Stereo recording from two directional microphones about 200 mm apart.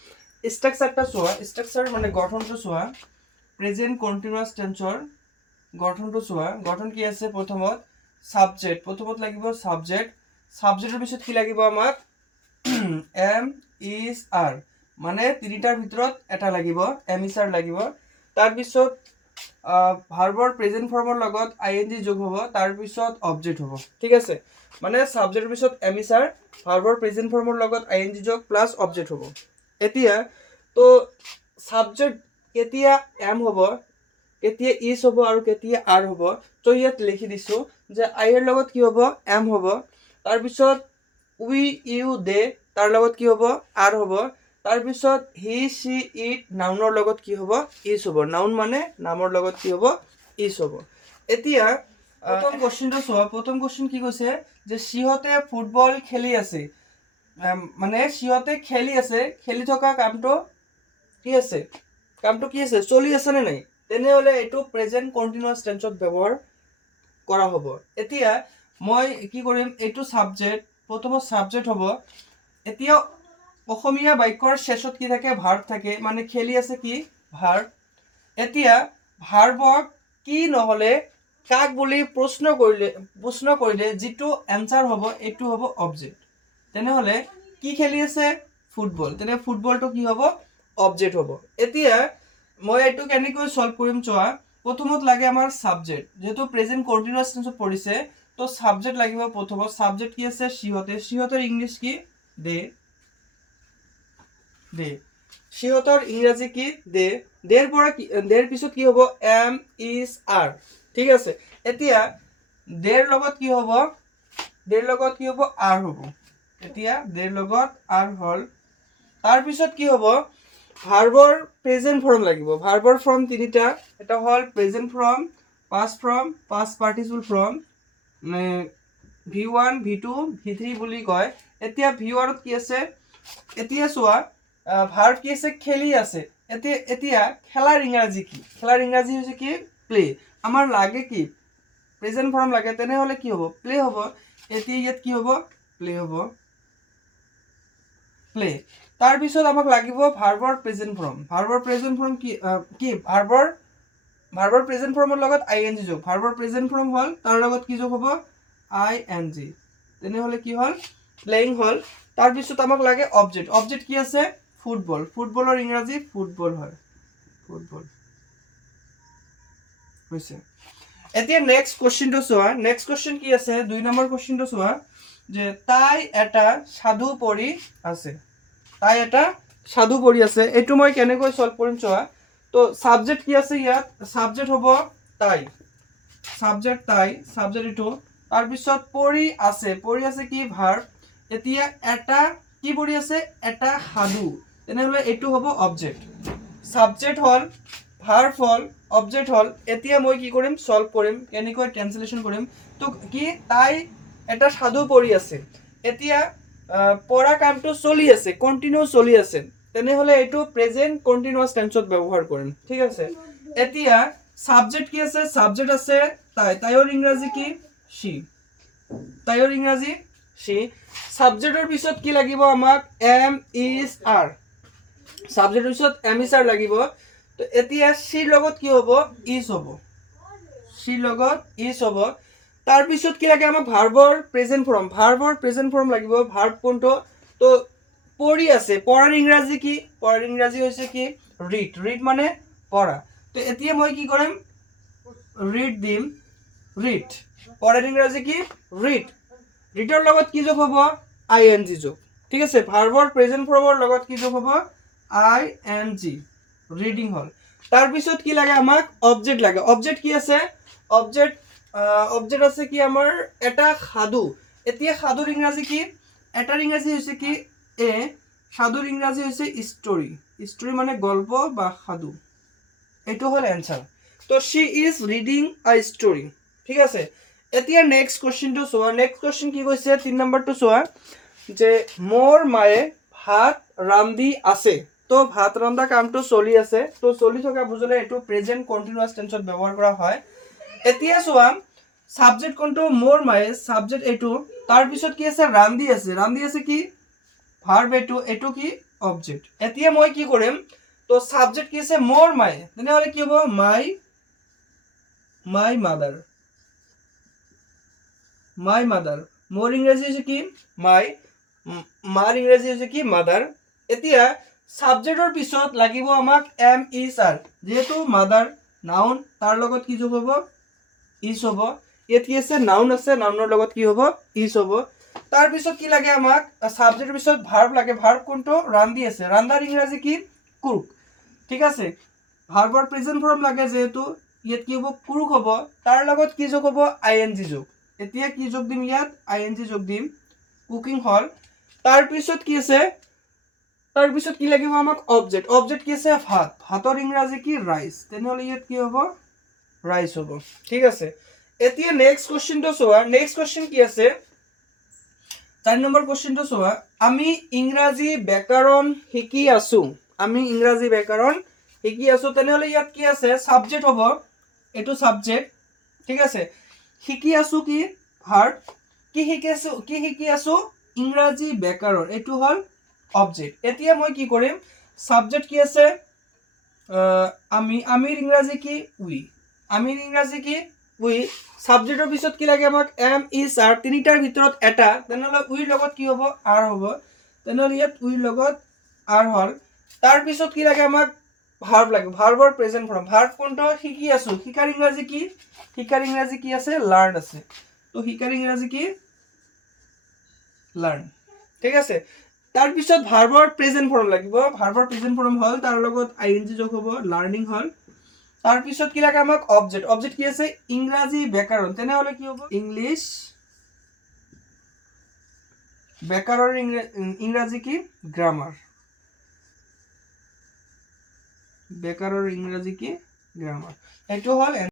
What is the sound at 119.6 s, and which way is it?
Speech, 40° left (ahead or behind).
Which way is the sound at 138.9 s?
15° left (ahead or behind).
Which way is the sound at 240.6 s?
35° left (ahead or behind).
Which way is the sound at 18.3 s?
35° left (ahead or behind).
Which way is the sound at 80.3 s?
25° left (ahead or behind).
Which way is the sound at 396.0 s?
10° left (ahead or behind).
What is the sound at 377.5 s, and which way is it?
Speech, 25° left (ahead or behind).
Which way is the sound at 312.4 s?
35° left (ahead or behind).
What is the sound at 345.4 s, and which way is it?
Speech, 15° left (ahead or behind).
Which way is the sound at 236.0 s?
25° left (ahead or behind).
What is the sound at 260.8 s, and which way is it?
Speech, 20° left (ahead or behind).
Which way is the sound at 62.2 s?
35° left (ahead or behind).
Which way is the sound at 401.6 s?
45° left (ahead or behind).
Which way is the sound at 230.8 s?
25° left (ahead or behind).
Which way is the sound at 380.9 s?
40° left (ahead or behind).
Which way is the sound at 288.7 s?
30° left (ahead or behind).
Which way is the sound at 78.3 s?
20° left (ahead or behind).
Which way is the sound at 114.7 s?
Centre (ahead or behind).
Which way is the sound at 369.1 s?
35° left (ahead or behind).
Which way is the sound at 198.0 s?
35° left (ahead or behind).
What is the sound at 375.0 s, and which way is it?
Speech, 30° left (ahead or behind).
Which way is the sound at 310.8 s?
45° left (ahead or behind).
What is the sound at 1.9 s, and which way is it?
Speech, 30° left (ahead or behind).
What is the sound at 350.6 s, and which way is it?
Speech, 35° left (ahead or behind).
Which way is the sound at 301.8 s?
25° left (ahead or behind).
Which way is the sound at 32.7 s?
30° left (ahead or behind).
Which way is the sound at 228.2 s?
20° left (ahead or behind).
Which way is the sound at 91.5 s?
15° left (ahead or behind).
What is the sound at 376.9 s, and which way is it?
Speech, 25° left (ahead or behind).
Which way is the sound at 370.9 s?
25° left (ahead or behind).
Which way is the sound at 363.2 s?
25° left (ahead or behind).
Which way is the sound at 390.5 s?
30° left (ahead or behind).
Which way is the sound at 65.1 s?
40° left (ahead or behind).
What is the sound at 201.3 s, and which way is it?
Speech, 25° left (ahead or behind).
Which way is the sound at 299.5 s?
35° left (ahead or behind).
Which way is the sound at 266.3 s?
25° left (ahead or behind).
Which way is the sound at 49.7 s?
25° left (ahead or behind).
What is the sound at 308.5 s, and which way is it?
Speech, 25° left (ahead or behind).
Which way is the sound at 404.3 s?
30° left (ahead or behind).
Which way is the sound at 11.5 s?
40° left (ahead or behind).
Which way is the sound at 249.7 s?
35° left (ahead or behind).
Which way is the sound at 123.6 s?
10° left (ahead or behind).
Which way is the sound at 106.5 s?
40° left (ahead or behind).